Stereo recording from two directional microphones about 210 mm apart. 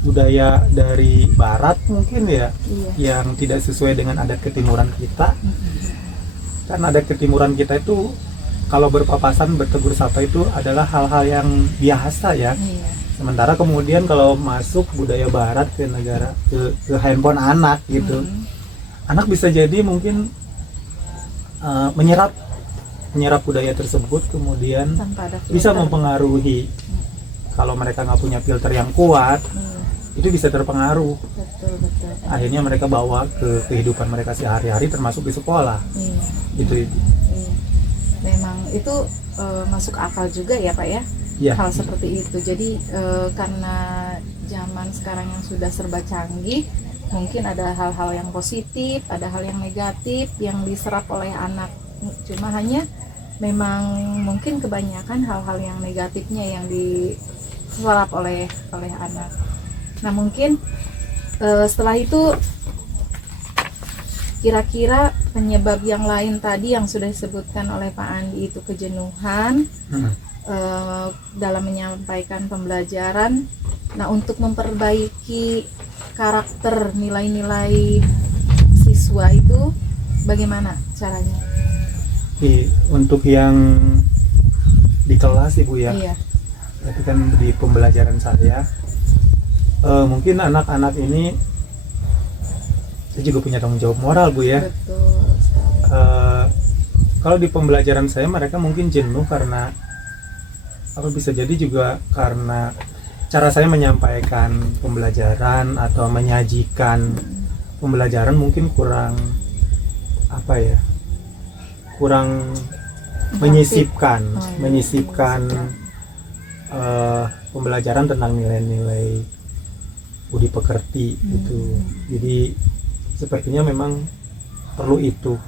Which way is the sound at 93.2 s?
20° right (ahead or behind).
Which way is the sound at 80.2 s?
15° left (ahead or behind).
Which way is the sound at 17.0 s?
20° right (ahead or behind).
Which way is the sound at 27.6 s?
20° right (ahead or behind).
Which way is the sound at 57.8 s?
15° left (ahead or behind).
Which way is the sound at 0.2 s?
20° right (ahead or behind).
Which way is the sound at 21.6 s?
20° right (ahead or behind).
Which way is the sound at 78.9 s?
20° left (ahead or behind).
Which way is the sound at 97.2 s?
20° right (ahead or behind).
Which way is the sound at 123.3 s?
20° right (ahead or behind).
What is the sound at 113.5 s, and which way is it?
Speech, 20° right (ahead or behind).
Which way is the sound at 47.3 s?
20° left (ahead or behind).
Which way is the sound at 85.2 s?
20° right (ahead or behind).